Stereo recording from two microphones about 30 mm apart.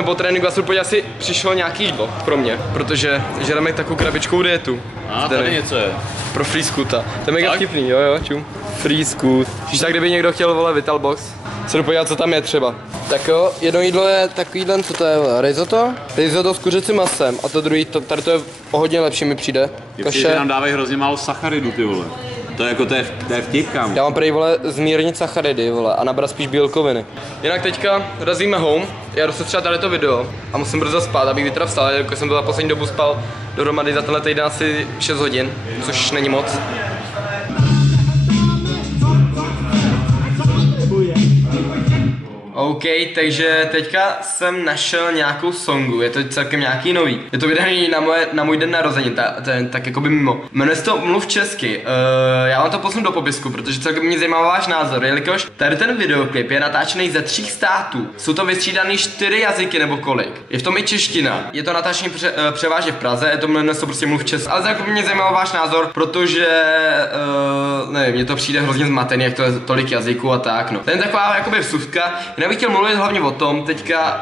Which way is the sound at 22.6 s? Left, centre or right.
Centre.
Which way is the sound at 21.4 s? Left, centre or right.
Centre.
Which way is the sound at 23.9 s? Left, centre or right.
Centre.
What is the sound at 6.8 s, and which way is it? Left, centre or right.
Speech, right.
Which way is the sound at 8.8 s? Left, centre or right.
Centre.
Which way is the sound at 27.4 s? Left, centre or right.
Centre.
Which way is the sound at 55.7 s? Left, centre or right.
Centre.